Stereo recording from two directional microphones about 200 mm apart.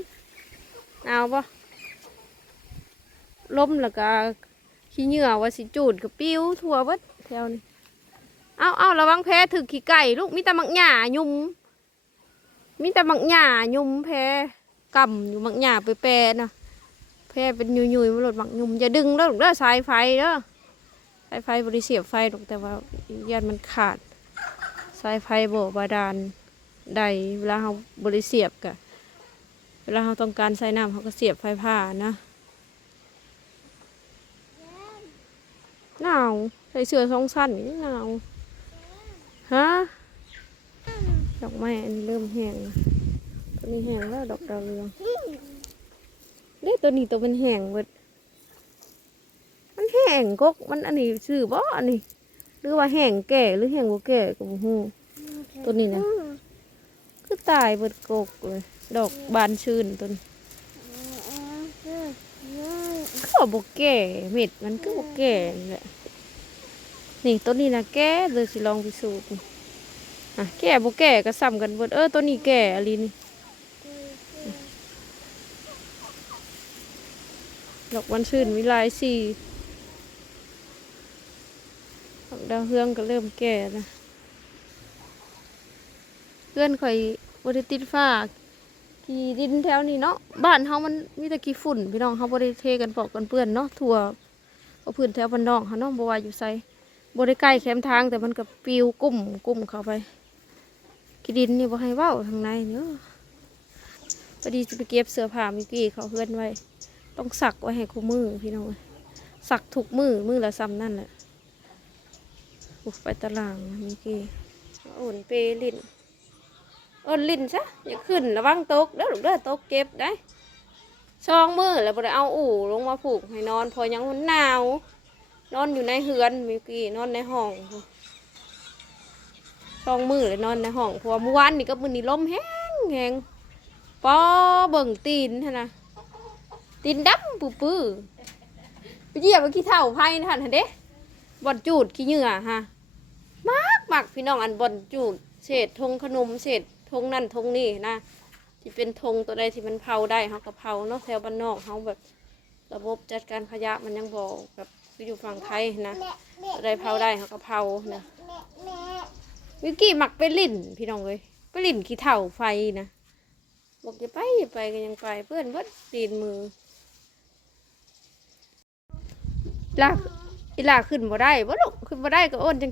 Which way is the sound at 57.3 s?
15° right (ahead or behind).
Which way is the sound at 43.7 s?
15° right (ahead or behind).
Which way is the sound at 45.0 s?
35° right (ahead or behind).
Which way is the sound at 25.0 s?
10° left (ahead or behind).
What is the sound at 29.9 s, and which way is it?
Speech, 30° left (ahead or behind).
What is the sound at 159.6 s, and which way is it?
A woman's voice, 5° right (ahead or behind).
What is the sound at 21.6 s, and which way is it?
Speech, 20° left (ahead or behind).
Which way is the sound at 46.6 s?
30° right (ahead or behind).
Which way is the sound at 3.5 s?
5° right (ahead or behind).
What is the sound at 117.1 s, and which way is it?
A woman's voice, 5° right (ahead or behind).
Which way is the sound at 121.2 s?
5° right (ahead or behind).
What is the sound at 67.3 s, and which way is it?
Speech, 5° right (ahead or behind).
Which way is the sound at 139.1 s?
15° left (ahead or behind).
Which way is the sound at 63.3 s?
10° right (ahead or behind).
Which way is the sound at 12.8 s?
10° left (ahead or behind).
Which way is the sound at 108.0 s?
Centre (ahead or behind).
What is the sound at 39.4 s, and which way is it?
Speech, 15° left (ahead or behind).